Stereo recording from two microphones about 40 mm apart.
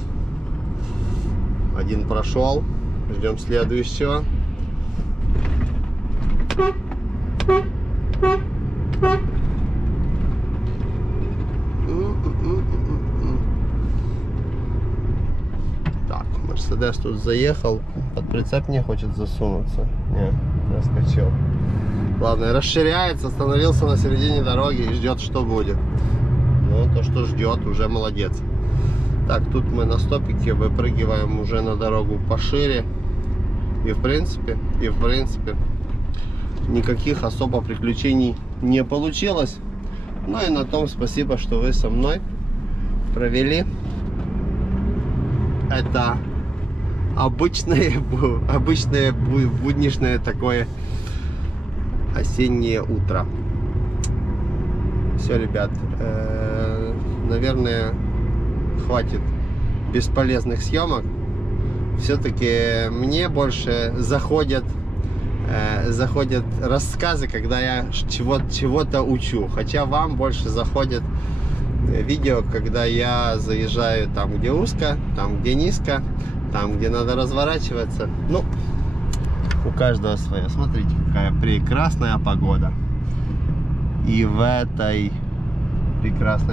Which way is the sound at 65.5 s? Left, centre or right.
Left.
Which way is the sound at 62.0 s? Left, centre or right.
Left.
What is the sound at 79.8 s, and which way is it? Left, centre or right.
Speech, left.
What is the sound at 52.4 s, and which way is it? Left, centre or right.
Speech, left.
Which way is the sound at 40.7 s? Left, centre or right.
Left.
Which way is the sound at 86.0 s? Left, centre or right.
Left.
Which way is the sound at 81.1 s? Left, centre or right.
Left.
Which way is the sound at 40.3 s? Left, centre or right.
Left.